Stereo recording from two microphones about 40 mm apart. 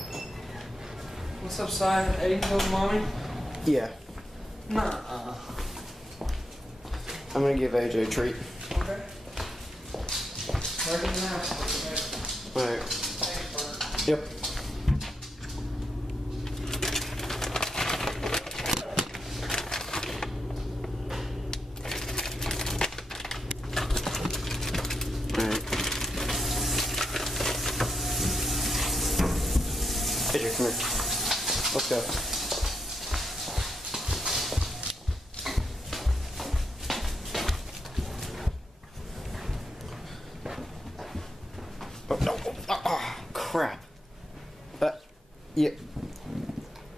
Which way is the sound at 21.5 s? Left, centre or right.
Centre.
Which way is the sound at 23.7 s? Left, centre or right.
Centre.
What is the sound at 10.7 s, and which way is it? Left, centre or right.
Speech, centre.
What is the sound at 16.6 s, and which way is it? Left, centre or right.
Bird, centre.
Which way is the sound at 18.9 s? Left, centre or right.
Centre.